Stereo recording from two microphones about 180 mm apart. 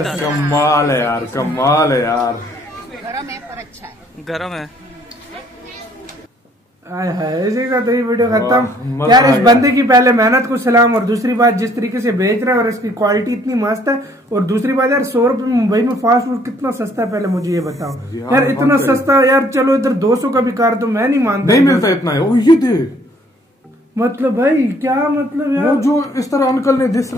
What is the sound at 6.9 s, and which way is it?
A man's voice, 20° right (ahead or behind).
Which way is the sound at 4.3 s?
Centre (ahead or behind).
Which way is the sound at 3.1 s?
15° right (ahead or behind).